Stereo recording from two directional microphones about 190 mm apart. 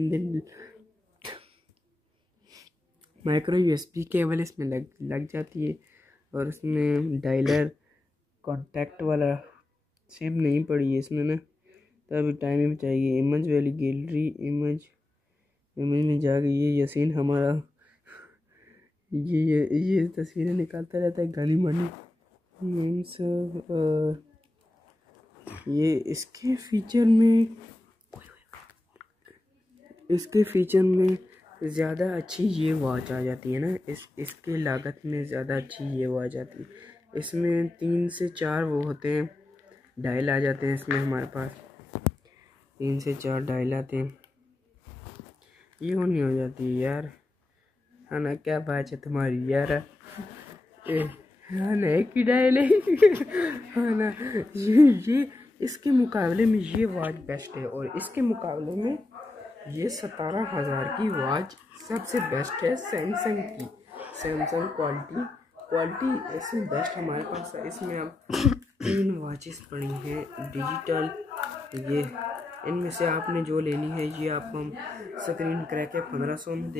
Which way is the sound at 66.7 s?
25° right (ahead or behind).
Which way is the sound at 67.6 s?
40° right (ahead or behind).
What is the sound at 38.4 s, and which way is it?
Speech, 5° right (ahead or behind).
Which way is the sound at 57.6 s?
10° right (ahead or behind).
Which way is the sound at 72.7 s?
40° right (ahead or behind).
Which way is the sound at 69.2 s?
40° right (ahead or behind).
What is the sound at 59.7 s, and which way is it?
Speech, 15° right (ahead or behind).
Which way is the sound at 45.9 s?
5° right (ahead or behind).